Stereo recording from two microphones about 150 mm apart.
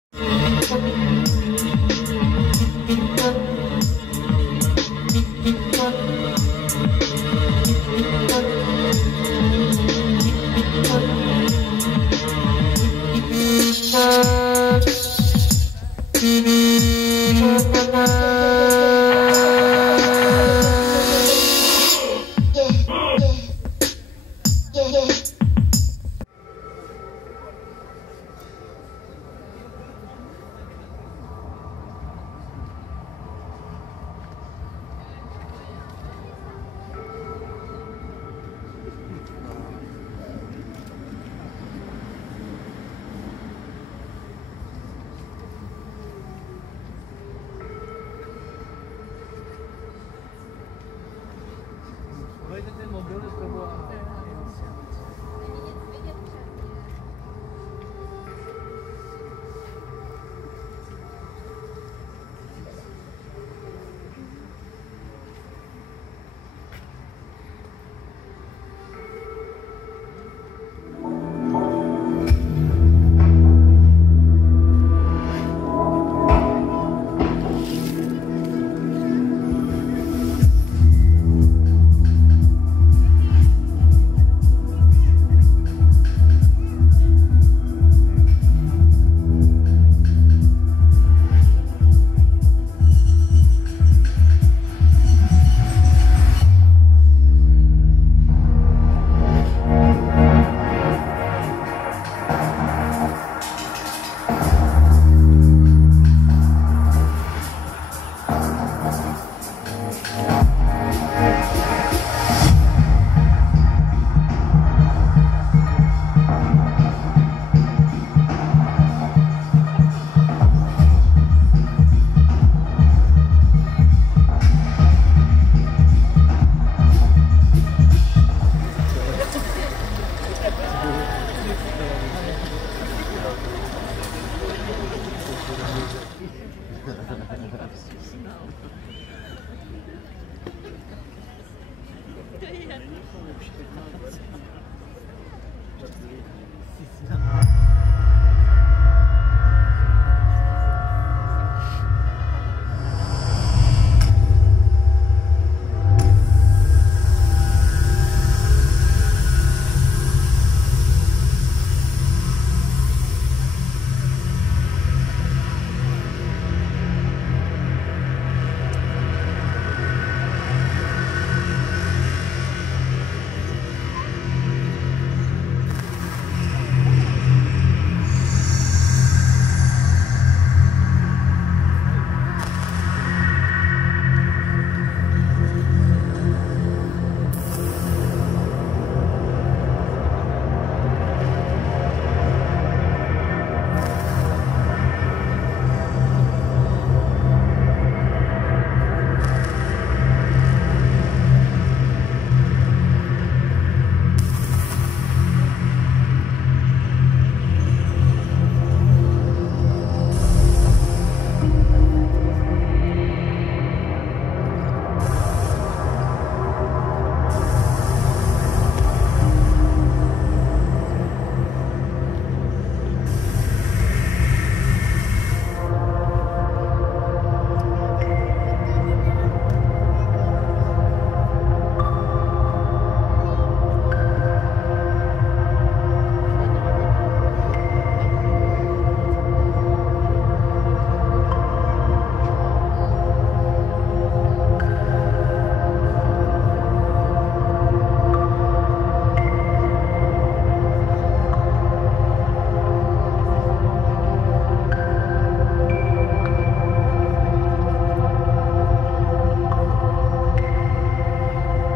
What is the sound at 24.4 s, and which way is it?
Music, 20° left (ahead or behind).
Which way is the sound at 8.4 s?
20° left (ahead or behind).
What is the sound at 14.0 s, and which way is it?
Music, 20° left (ahead or behind).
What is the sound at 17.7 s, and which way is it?
Music, 20° left (ahead or behind).